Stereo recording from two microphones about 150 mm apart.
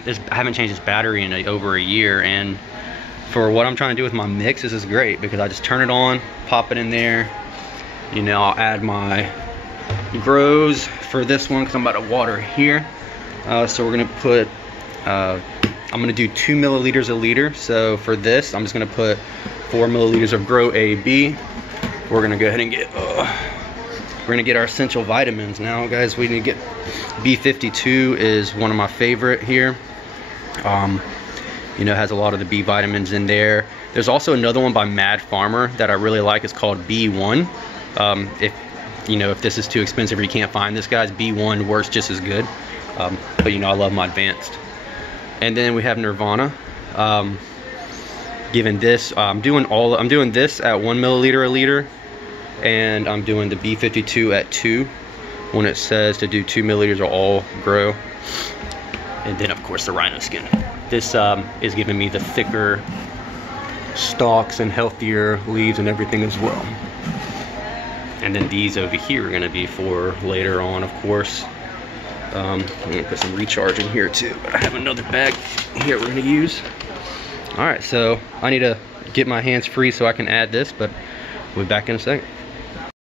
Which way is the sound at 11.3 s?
10° right (ahead or behind).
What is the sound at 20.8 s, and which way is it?
Speech, 5° right (ahead or behind).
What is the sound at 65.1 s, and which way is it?
Speech, 20° left (ahead or behind).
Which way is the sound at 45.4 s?
Centre (ahead or behind).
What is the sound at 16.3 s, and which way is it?
Speech, 15° right (ahead or behind).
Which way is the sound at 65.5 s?
Centre (ahead or behind).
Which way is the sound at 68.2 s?
Centre (ahead or behind).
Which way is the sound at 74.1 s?
25° right (ahead or behind).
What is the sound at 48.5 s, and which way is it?
Speech, centre (ahead or behind).